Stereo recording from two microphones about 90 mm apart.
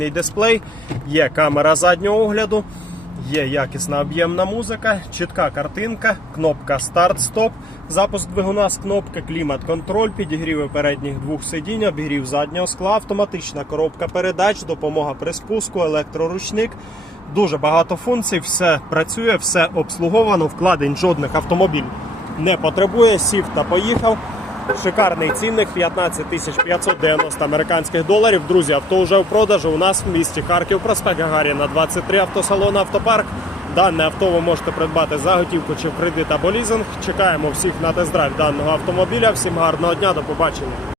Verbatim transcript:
Дисплей, є камера заднього огляду, є якісна об'ємна музика, чітка картинка, кнопка старт-стоп, запуск двигуна з кнопки, клімат-контроль, підігріви передніх двох сидінь, обігрів заднього скла, автоматична коробка передач, допомога при спуску, електроручник. Дуже багато функцій, все працює, все обслуговано, вкладень жодних автомобіль не потребує, сів та поїхав. Шикарний цінник, п'ятнадцять тисяч п'ятсот дев'яносто американських доларів. Друзі, авто вже в продажу у нас в місті Харків, проспект Гагаріна, двадцять три, автосалон «Автопарк». Дане авто ви можете придбати за готівку чи в кредит або лізинг. Чекаємо всіх на тест-драйв даного автомобіля. Всім гарного дня, до побачення.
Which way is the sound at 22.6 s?
45° left (ahead or behind).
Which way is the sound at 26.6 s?
50° left (ahead or behind).